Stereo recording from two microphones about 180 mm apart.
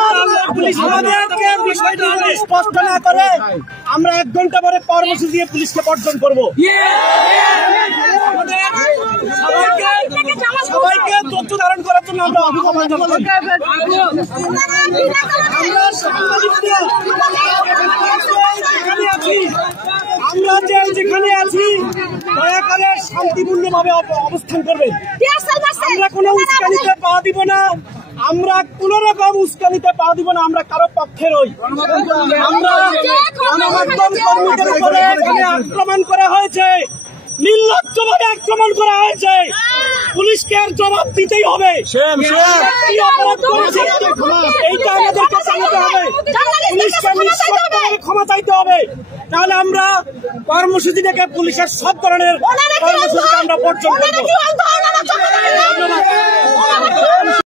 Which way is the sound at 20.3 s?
20° left (ahead or behind).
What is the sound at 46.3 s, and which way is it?
Speech, centre (ahead or behind).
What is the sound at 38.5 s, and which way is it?
A man's voice, 5° left (ahead or behind).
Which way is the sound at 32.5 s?
10° left (ahead or behind).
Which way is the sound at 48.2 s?
15° left (ahead or behind).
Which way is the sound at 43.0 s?
10° left (ahead or behind).